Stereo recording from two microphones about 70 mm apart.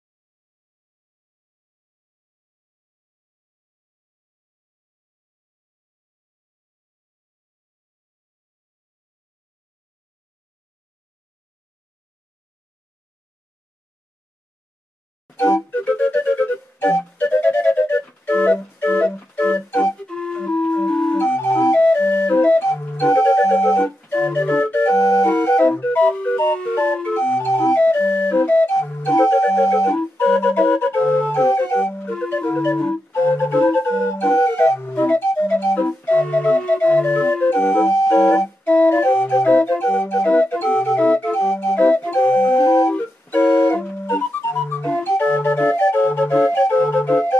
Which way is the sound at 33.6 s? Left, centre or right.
Left.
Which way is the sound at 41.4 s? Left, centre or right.
Left.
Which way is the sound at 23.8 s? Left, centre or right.
Centre.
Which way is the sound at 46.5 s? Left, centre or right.
Left.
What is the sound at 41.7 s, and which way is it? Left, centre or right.
Organ, left.